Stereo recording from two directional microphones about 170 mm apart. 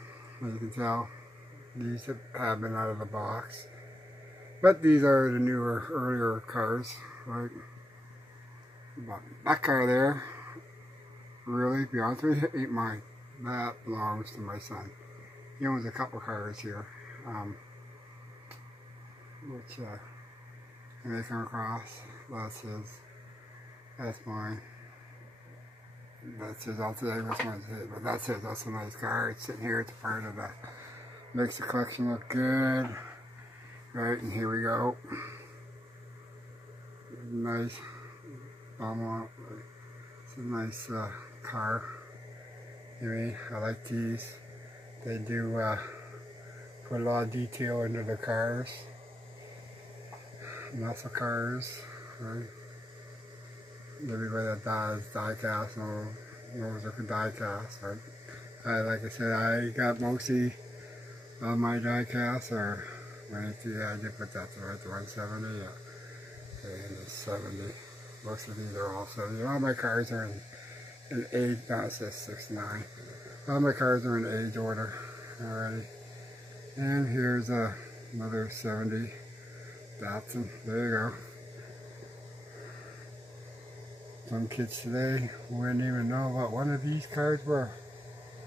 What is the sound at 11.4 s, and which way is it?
A man's voice, 5° right (ahead or behind).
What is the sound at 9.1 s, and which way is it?
A man's voice, 5° right (ahead or behind).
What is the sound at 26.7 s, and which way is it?
Speech, 10° right (ahead or behind).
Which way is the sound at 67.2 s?
20° right (ahead or behind).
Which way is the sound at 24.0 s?
10° right (ahead or behind).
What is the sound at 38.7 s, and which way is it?
Speech, 10° right (ahead or behind).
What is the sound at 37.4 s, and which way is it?
Speech, 15° right (ahead or behind).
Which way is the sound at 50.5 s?
15° right (ahead or behind).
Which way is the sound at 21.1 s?
10° right (ahead or behind).